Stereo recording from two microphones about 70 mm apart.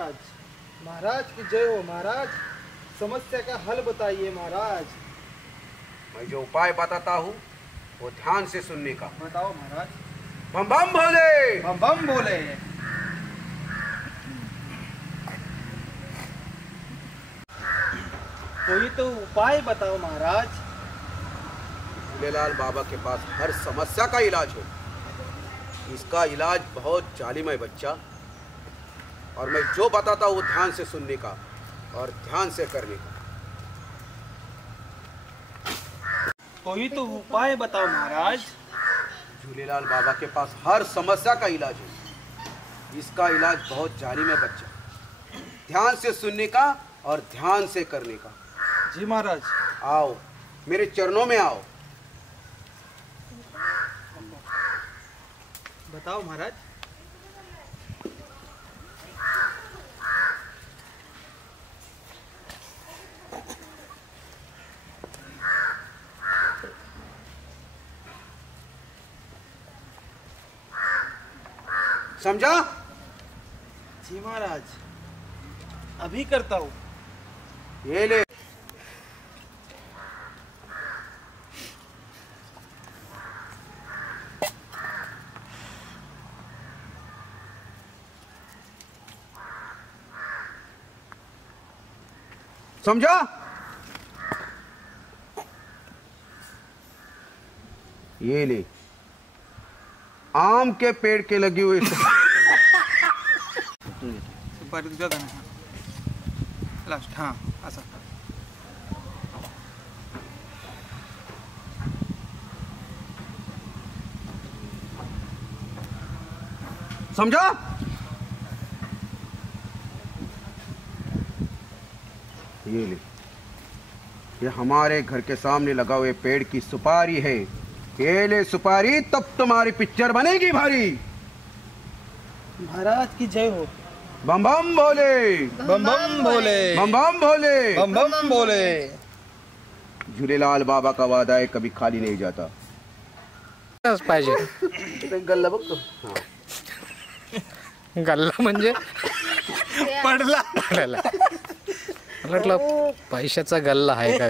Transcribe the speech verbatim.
महाराज की जय हो महाराज। समस्या का हल बताइए महाराज। मैं जो उपाय बताता हूँ वो ध्यान से सुनने का। बताओ महाराज। बम बम भोले, बम बम भोले। कोई तो उपाय बताओ महाराज। भोलेलाल बाबा के पास हर समस्या का इलाज हो। इसका इलाज बहुत जालिम है बच्चा, और मैं जो बताता हूँ ध्यान से सुनने का और ध्यान से करने का। कोई तो उपाय बताओ महाराज। झूलेलाल बाबा के पास हर समस्या का इलाज है। इसका इलाज बहुत जालिम है बच्चा, ध्यान से सुनने का और ध्यान से करने का। जी महाराज। आओ मेरे चरणों में आओ। बताओ महाराज। समझा? जी महाराज, अभी करता हूँ। ये ले। समझा? ये ले। आम के पेड़ के लगे हुए सुपारी तुझ्या लास्ट। हाँ असा। समझा? ये ले, ये हमारे घर के सामने लगा हुए पेड़ की सुपारी है। ये ले सुपारी, तब तुम्हारी पिक्चर बनेगी भारी। महाराज की जय हो। बम बम भोले, बम बम भोले, बम बम भोले, बम बम भोले। झूलेलाल बाबा का वादा है, कभी खाली नहीं जाता। पाहिजे गल्ला बघ तो। गल्ला म्हणजे पडला पडला. म्हटलं पैशाचा गल्ला आहे का?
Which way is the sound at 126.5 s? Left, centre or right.
Centre.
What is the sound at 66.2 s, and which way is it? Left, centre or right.
Crow, left.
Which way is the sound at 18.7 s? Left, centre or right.
Centre.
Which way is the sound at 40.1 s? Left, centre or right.
Centre.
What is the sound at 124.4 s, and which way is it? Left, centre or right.
A man's voice, centre.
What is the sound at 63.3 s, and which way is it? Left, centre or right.
Bird, right.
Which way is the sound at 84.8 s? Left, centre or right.
Centre.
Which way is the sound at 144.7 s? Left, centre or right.
Centre.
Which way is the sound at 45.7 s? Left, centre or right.
Centre.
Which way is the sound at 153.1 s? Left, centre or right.
Centre.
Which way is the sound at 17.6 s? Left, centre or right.
Left.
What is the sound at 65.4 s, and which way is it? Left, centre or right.
Crow, left.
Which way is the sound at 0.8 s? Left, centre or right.
Centre.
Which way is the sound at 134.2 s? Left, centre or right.
Centre.